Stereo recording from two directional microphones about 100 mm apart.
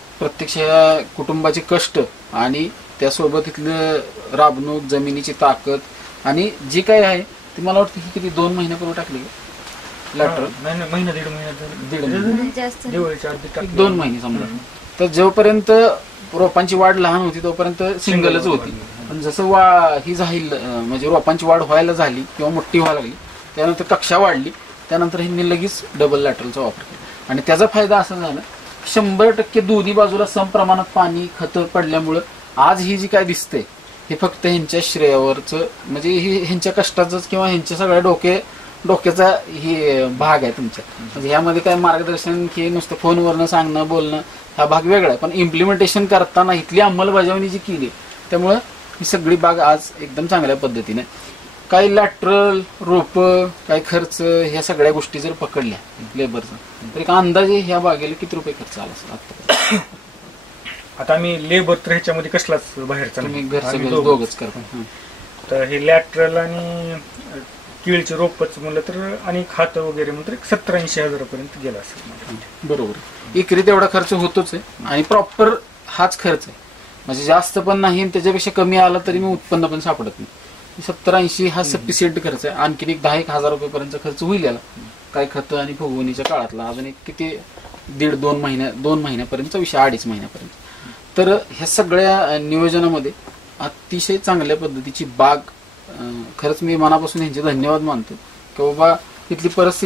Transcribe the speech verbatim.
प्रत्यक्ष ह्या कुटुंबाचे कष्ट आणि त्यासोबत इथलं राबणूक, जमिनीची ताकद आणि जे काय आहे ते मला वाटतं की किती दोन महिन्यापूर्वी टाकले लॅटर, महिना दीड महिना दीड महिना दोन महिने समजा. तर जोपर्यंत रोपांची वाढ लहान होती तोपर्यंत सिंगलच होती, पण जसं वा ही झाली म्हणजे रोपांची वाढ व्हायला झाली किंवा मोठी व्हायला लागली त्यानंतर कक्षा वाढली, त्यानंतर ह्यांनी लगेच डबल लॅटरलचा वापर केला. आणि त्याचा फायदा असा झाला शंभर टक्के दोन्ही बाजूला सम प्रमाणात पाणी खतं पडल्यामुळं आज ही जी काय दिसते हे फक्त ह्यांच्या श्रेयावरच म्हणजे ही ह्यांच्या कष्टाचंच किंवा ह्यांच्या सगळ्या डोके डोक्याचा हे भाग आहे तुमच्या. म्हणजे ह्यामध्ये काय मार्गदर्शन हे नुसतं फोनवरनं सांगणं बोलणं हा भाग वेगळा आहे, पण इम्प्लिमेंटेशन करताना इथली अंमलबजावणी जी केली त्यामुळं ही सगळी बाग आज एकदम चांगल्या पद्धतीने. काही लॅटरल रोप काही खर्च ह्या सगळ्या गोष्टी जर पकडल्या लेबरचा तर एक अंदाजे ह्या बागेला किती रुपये खर्च आला असेल? आता आम्ही लेबर तर ह्याच्यामध्ये कसलाच बाहेरचा नाही, घरचं दोघंच करतो. तर हे लॅटरल आणि केळीचे रोपच म्हणलं तर आणि खात वगैरे म्हणलं तर सत्तर ऐंशी हजारापर्यंत गेला असेल. बरोबर, एकरी तेवढा खर्च होतोच आहे आणि प्रॉपर हाच खर्च आहे, म्हणजे जास्त पण नाही त्याच्यापेक्षा कमी आला तरी मी उत्पन्न पण सापडत नाही. सत्तर ऐंशी हा सफिशियंट खर्च आहे. आणखीन एक दहा एक हजार रुपयेपर्यंत खर्च होईल याला काय खतं आणि फुगवणीच्या काळातला अजून एक किती दीड दोन महिन्या दोन महिन्यापर्यंत विषय अडीच महिन्यापर्यंत. तर ह्या सगळ्या नियोजनामध्ये अतिशय चांगल्या पद्धतीची बाग, खरंच मी मनापासून ह्यांचे धन्यवाद मानतो की बाबा इथली परिस्थिती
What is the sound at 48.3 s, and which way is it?
A man's voice, 15° left (ahead or behind).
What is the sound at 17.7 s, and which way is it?
Speech, 5° right (ahead or behind).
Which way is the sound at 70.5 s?
10° right (ahead or behind).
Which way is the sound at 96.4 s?
10° left (ahead or behind).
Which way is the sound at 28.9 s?
Centre (ahead or behind).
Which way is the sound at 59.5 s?
20° right (ahead or behind).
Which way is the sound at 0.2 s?
Centre (ahead or behind).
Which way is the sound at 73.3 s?
10° left (ahead or behind).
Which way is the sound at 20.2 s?
5° left (ahead or behind).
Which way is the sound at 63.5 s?
5° left (ahead or behind).